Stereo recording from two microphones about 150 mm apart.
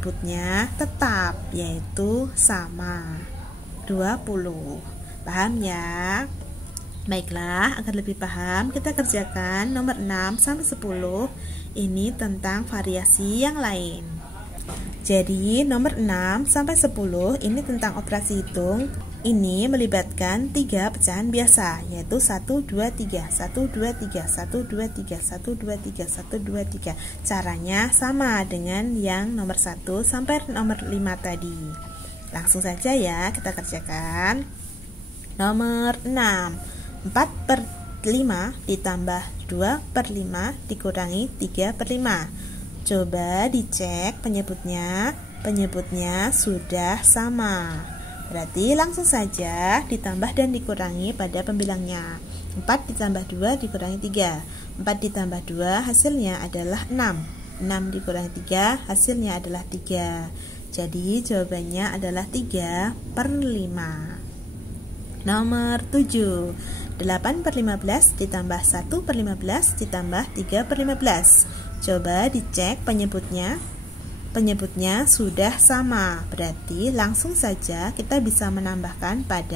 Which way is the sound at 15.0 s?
15° left (ahead or behind).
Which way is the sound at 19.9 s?
15° left (ahead or behind).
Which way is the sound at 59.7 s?
25° left (ahead or behind).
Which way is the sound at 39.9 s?
20° left (ahead or behind).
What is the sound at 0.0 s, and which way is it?
A woman's voice, 15° left (ahead or behind).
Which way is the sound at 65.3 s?
15° left (ahead or behind).